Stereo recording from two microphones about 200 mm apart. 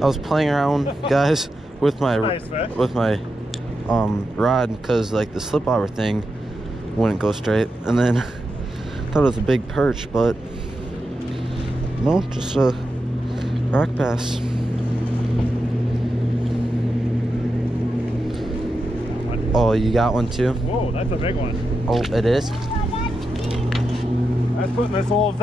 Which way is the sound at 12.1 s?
5° right (ahead or behind).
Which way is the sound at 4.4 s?
Centre (ahead or behind).